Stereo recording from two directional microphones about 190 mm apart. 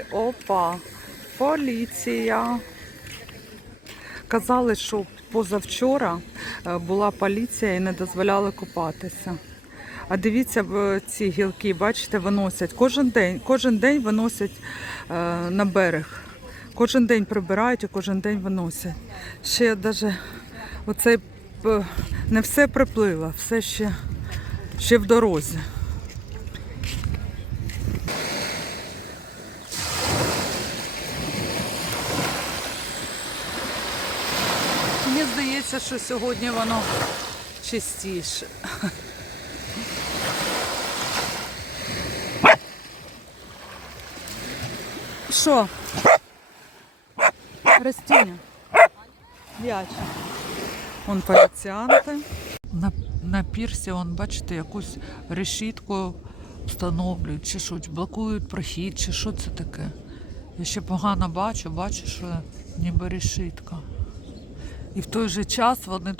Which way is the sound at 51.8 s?
25° left (ahead or behind).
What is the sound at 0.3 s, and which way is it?
Speech, 10° right (ahead or behind).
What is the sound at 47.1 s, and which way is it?
Dog, 30° right (ahead or behind).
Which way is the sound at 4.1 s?
Centre (ahead or behind).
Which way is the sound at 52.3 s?
50° left (ahead or behind).